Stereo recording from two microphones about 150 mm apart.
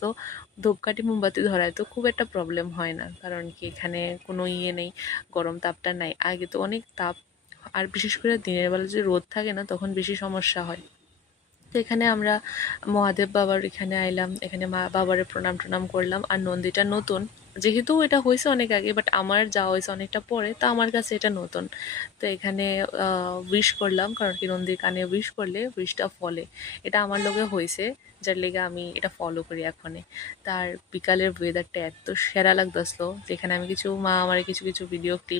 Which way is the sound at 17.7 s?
20° left (ahead or behind).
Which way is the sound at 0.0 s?
20° left (ahead or behind).